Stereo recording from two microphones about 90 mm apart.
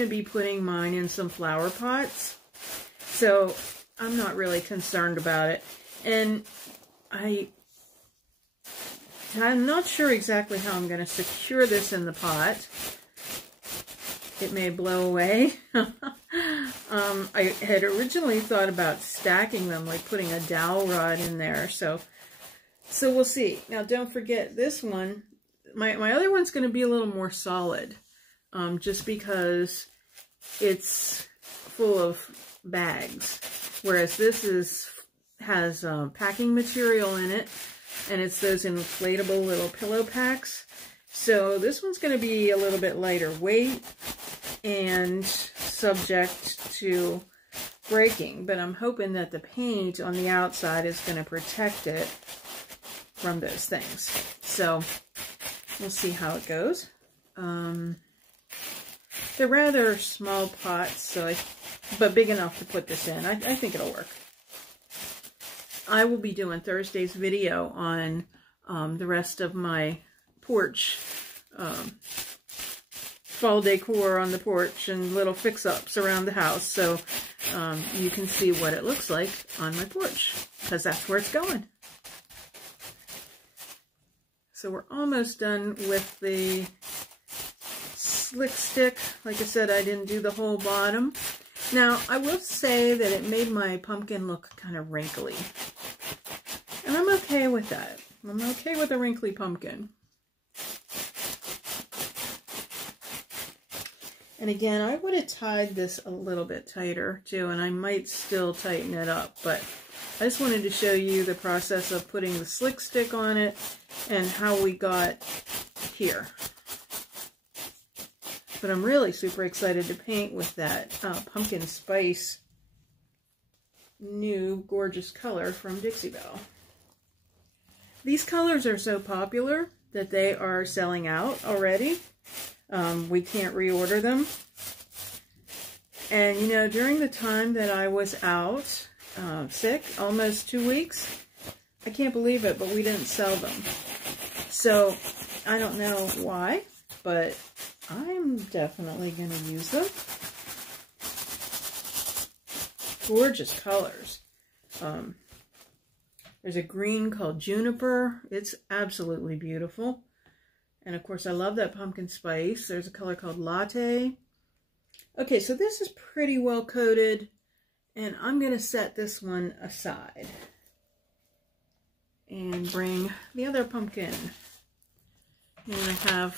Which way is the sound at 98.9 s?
40° left (ahead or behind).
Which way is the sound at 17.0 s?
5° left (ahead or behind).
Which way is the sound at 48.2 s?
40° left (ahead or behind).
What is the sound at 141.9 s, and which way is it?
Speech, 45° left (ahead or behind).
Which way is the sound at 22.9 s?
25° left (ahead or behind).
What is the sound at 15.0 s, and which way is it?
Speech, 35° left (ahead or behind).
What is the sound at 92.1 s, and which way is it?
Speech, 30° left (ahead or behind).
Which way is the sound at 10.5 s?
Centre (ahead or behind).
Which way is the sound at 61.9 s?
35° left (ahead or behind).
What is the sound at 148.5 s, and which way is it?
Speech, 50° left (ahead or behind).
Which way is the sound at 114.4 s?
40° left (ahead or behind).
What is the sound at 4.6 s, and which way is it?
Speech, 25° left (ahead or behind).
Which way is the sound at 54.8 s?
15° right (ahead or behind).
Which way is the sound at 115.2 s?
Centre (ahead or behind).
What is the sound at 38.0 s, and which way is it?
Speech, 20° left (ahead or behind).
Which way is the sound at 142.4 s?
25° left (ahead or behind).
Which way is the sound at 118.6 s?
40° left (ahead or behind).